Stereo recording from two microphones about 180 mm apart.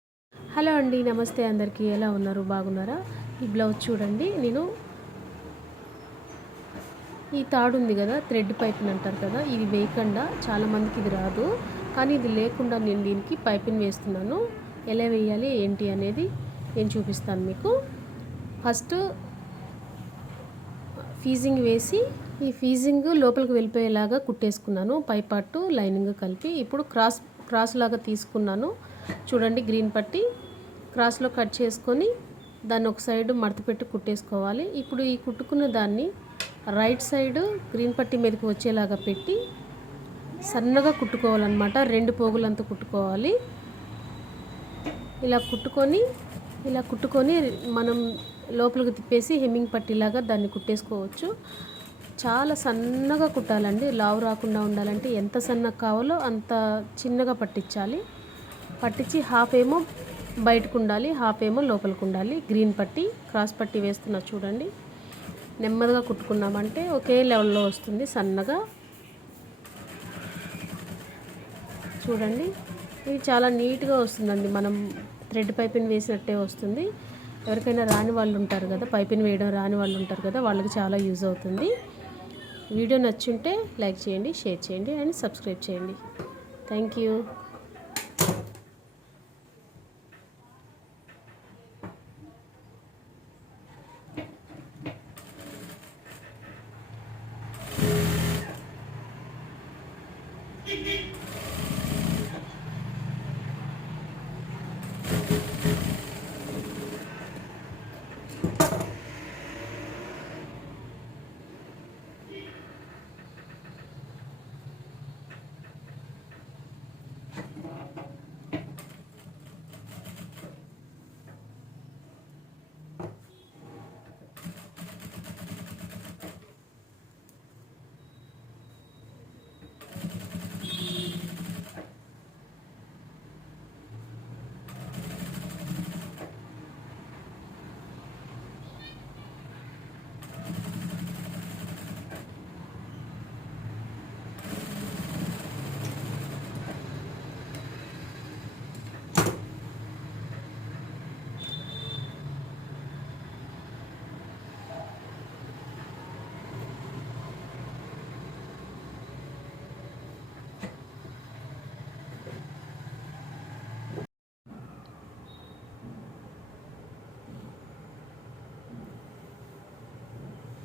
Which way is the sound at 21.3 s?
10° right (ahead or behind).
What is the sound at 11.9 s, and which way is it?
Speech, 10° right (ahead or behind).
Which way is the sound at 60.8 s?
10° right (ahead or behind).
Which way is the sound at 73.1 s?
10° right (ahead or behind).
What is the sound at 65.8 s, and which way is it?
Speech, 10° right (ahead or behind).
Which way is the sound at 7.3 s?
15° right (ahead or behind).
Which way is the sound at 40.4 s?
10° right (ahead or behind).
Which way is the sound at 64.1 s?
10° right (ahead or behind).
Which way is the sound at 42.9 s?
15° right (ahead or behind).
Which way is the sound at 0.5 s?
10° right (ahead or behind).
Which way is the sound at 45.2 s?
15° right (ahead or behind).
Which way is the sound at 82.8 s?
20° right (ahead or behind).